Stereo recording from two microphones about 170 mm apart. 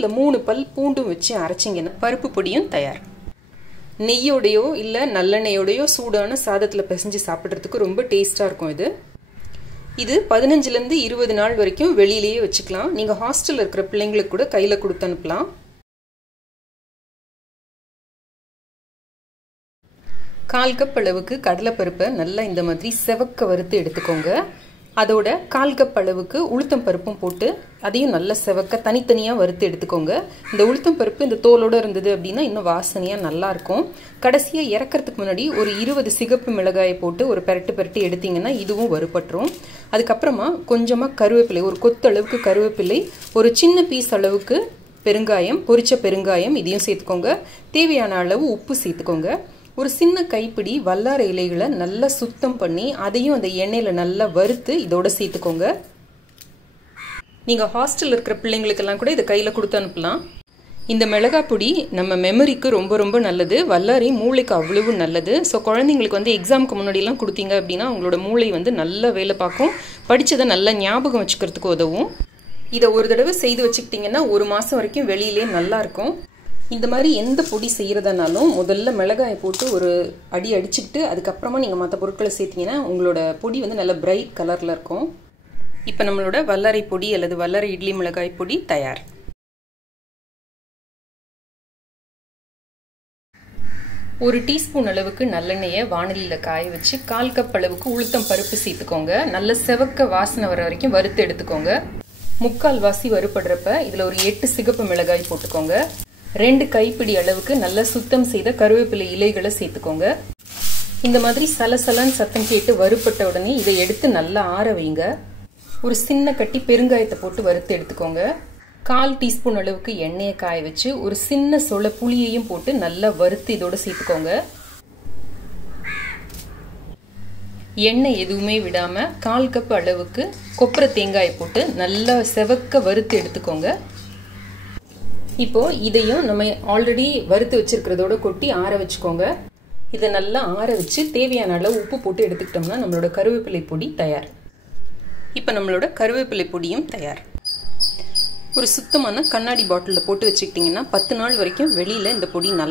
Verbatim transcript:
மூணு பல் பூண்டும் வச்சு அரைச்சிங்கன்னா பருப்பு பொடியும் தயார். நெய்யோடையோ இல்லை நல்லெண்ணெயோடையோ சூடான சாதத்தில் பிசைஞ்சு சாப்பிட்றதுக்கு ரொம்ப டேஸ்ட்டாக இருக்கும். இது இது பதினஞ்சுலேருந்து இருபது நாள் வரைக்கும் வெளியிலேயே வச்சுக்கலாம். நீங்கள் ஹாஸ்டலில் இருக்கிற பிள்ளைங்களுக்கு கூட கையில் கொடுத்து அனுப்பலாம். கால் கப் அளவுக்கு கடலைப்பருப்பை நல்லா இந்த மாதிரி செவக்க வறுத்து எடுத்துக்கோங்க. அதோட கால் கப் அளவுக்கு உளுத்தம் பருப்பும் போட்டு அதையும் நல்லா செவக்க தனித்தனியாக வறுத்து எடுத்துக்கோங்க. இந்த உளுத்தம் பருப்பு இந்த தோலோடு இருந்தது அப்படின்னா இன்னும் வாசனையாக நல்லாயிருக்கும். கடைசியாக இறக்கிறதுக்கு முன்னாடி ஒரு இருபது சிகப்பு மிளகாயை போட்டு ஒரு பெரட்டு பெரட்டி எடுத்திங்கன்னா இதுவும் வறுபட்டுரும். அதுக்கப்புறமா கொஞ்சமாக கருவேப்பிலை, ஒரு கொத்து அளவுக்கு கருவேப்பிலை, ஒரு சின்ன பீஸ் அளவுக்கு பெருங்காயம், பொரிச்ச பெருங்காயம் இதையும் சேர்த்துக்கோங்க. தேவையான அளவு உப்பு சேர்த்துக்கோங்க. ஒரு சின்ன கைப்பிடி வல்லார இலைகளை நல்லா சுத்தம் பண்ணி அதையும் அந்த எண்ணெயில் நல்லா வறுத்து இதோட சேர்த்துக்கோங்க. நீங்கள் ஹாஸ்டலில் இருக்கிற பிள்ளைங்களுக்கெல்லாம் கூட இதை கையில் கொடுத்து அனுப்பலாம். இந்த மிளகாய் பொடி நம்ம மெமரிக்கு ரொம்ப ரொம்ப நல்லது. வல்லாரி மூளைக்கு அவ்வளவு நல்லது. ஸோ குழந்தைங்களுக்கு வந்து எக்ஸாமுக்கு முன்னாடிலாம் கொடுத்தீங்க அப்படின்னா அவங்களோட மூளை வந்து நல்லா வேலை பார்க்கும், படித்ததை நல்லா ஞாபகம் வச்சுக்கிறதுக்கு உதவும். இதை ஒரு தடவை செய்து வச்சுக்கிட்டிங்கன்னா ஒரு மாதம் வரைக்கும் வெளியிலே நல்லா இருக்கும். இந்த மாதிரி எந்த பொடி செய்கிறதுனாலும் முதல்ல மிளகாயை போட்டு ஒரு அடி அடிச்சுக்கிட்டு அதுக்கப்புறமா நீங்கள் மற்ற பொருட்களை சேர்த்திங்கன்னா உங்களோட பொடி வந்து நல்ல பிரைட் கலரில் இருக்கும். இப்போ நம்மளோட வல்லாரை பொடி அல்லது வல்லாரை இட்லி மிளகாய் பொடி தயார். ஒரு டீஸ்பூன் அளவுக்கு நல்லெண்ணெயை வானலியில் காய வச்சு கால் கப் அளவுக்கு உளுத்தம் பருப்பு சேர்த்துக்கோங்க. நல்ல செவக்க வாசனை வர வரைக்கும் வறுத்து எடுத்துக்கோங்க. முக்கால் வாசி வறுபடுறப்ப இதில் ஒரு எட்டு சிகப்பு மிளகாய் போட்டுக்கோங்க. ரெண்டு கைப்பிடி அளவுக்கு நல்லா சுத்தம் செய்த கருவேப்பிலை இலைகளை சேர்த்துக்கோங்க. இந்த மாதிரி சலசலன்னு சத்தம் கேட்டு வறுப்பட்ட உடனே இதை எடுத்து நல்லா ஆற வைங்க. ஒரு சின்ன கட்டி பெருங்காயத்தை போட்டு வறுத்து எடுத்துக்கோங்க. கால் டீஸ்பூன் அளவுக்கு எண்ணெயை காய வச்சு ஒரு சின்ன சொல புளியையும் போட்டு நல்லா வறுத்து இதோட சேர்த்துக்கோங்க. எண்ணெய் எதுவுமே விடாம கால் கப் அளவுக்கு கொப்பரை தேங்காயை போட்டு நல்லா செவக்க வறுத்து எடுத்துக்கோங்க. இப்போ இதையும் நம்ம ஆல்ரெடி வறுத்து வச்சிருக்கிறதோட கொட்டி ஆற வச்சுக்கோங்க. இதை நல்லா ஆற வச்சு தேவையான அளவு உப்பு போட்டு எடுத்துக்கிட்டோம்னா நம்மளோட கருவேப்பிலை பொடி தயார். இப்போ நம்மளோட கருவேப்பிலை பொடியும் தயார். ஒரு சுத்தமான கண்ணாடி பாட்டிலில் போட்டு வச்சுக்கிட்டிங்கன்னா பத்து நாள் வரைக்கும் வெளியில் இந்த பொடி நல்லா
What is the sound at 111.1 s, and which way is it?
A woman's voice, 15° right (ahead or behind).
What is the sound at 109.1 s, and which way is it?
Speech, 10° right (ahead or behind).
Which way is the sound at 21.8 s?
5° right (ahead or behind).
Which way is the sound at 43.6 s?
5° right (ahead or behind).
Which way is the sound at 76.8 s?
25° right (ahead or behind).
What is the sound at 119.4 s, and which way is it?
Speech, 5° right (ahead or behind).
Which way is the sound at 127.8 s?
5° right (ahead or behind).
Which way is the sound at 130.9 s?
Centre (ahead or behind).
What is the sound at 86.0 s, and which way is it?
A woman's voice, centre (ahead or behind).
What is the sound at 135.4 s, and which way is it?
A woman's voice, 15° right (ahead or behind).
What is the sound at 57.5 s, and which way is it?
A woman's voice, 10° right (ahead or behind).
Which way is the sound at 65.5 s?
5° right (ahead or behind).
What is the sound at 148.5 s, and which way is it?
Speech, 5° right (ahead or behind).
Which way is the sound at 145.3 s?
Centre (ahead or behind).